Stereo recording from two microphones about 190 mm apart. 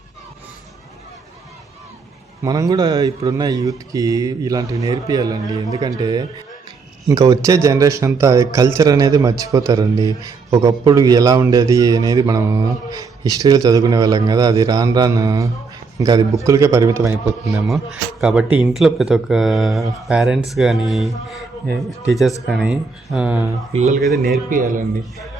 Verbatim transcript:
మనం కూడా ఇప్పుడున్న యూత్కి ఇలాంటివి నేర్పియాలండి. ఎందుకంటే ఇంకా వచ్చే జనరేషన్ అంతా కల్చర్ అనేది మర్చిపోతారండి. ఒకప్పుడు ఎలా ఉండేది అనేది మనం హిస్టరీలో చదువుకునే వాళ్ళం కదా, అది రాను రాను ఇంకా అది బుక్కులకే పరిమితం అయిపోతుందేమో. కాబట్టి ఇంట్లో ప్రతి ఒక్క పేరెంట్స్ కానీ టీచర్స్ కానీ పిల్లలకైతే నేర్పియాలండి.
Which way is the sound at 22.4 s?
5° right (ahead or behind).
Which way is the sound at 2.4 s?
20° right (ahead or behind).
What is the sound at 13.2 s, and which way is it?
A man's voice, 20° right (ahead or behind).